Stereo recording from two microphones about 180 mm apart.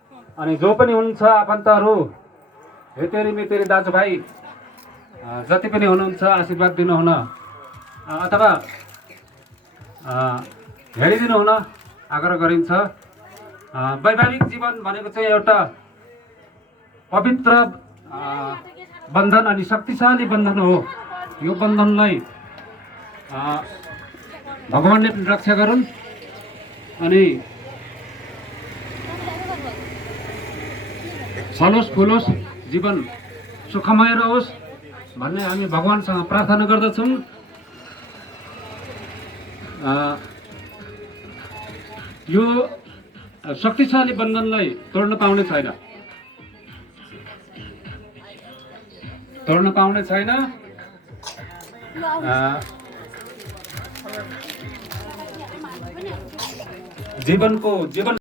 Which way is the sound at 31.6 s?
30° left (ahead or behind).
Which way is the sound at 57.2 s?
50° left (ahead or behind).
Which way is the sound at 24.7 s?
85° left.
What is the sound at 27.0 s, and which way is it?
Speech, 45° left (ahead or behind).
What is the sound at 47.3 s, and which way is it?
Music, 45° left (ahead or behind).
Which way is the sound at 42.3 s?
30° left (ahead or behind).